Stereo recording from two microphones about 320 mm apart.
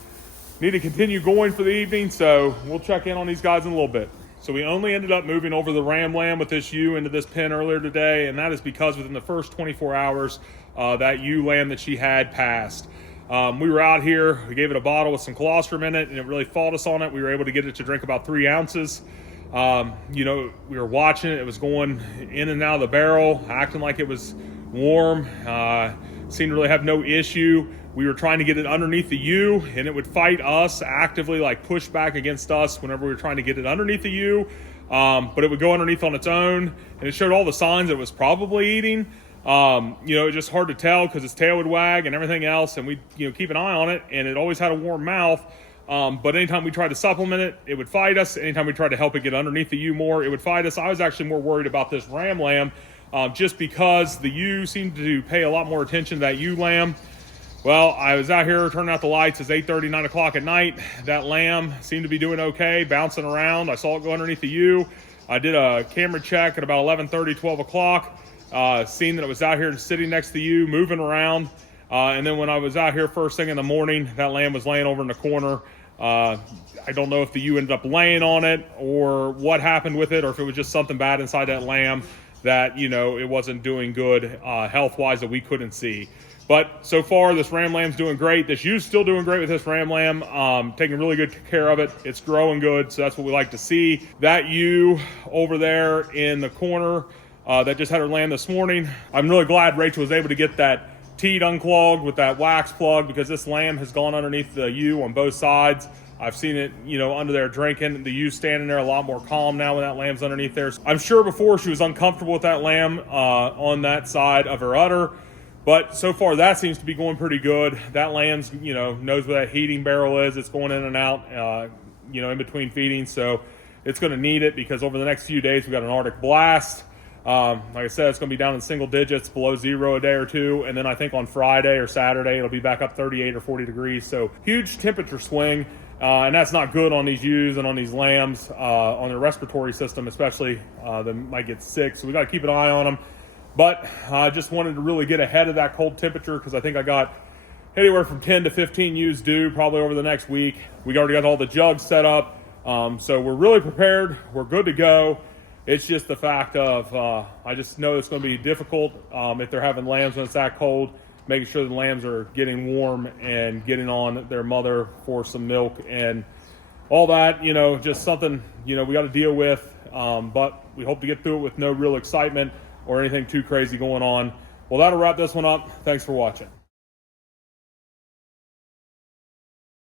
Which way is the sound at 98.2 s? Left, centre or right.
Centre.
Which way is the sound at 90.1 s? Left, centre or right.
Centre.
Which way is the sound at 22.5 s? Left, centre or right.
Centre.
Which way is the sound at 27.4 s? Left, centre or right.
Left.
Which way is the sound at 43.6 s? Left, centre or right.
Centre.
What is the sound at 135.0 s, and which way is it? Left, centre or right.
Speech, centre.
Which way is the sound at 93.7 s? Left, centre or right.
Left.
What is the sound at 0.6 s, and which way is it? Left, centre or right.
Speech, centre.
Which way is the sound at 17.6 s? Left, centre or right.
Centre.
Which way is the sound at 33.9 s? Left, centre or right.
Centre.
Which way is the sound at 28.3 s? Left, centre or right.
Centre.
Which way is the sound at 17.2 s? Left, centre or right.
Left.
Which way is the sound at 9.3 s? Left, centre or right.
Centre.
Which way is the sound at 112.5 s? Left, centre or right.
Centre.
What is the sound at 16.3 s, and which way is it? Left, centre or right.
Speech, centre.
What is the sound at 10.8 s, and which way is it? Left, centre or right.
Speech, centre.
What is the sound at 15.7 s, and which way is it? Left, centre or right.
Speech, centre.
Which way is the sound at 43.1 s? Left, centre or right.
Left.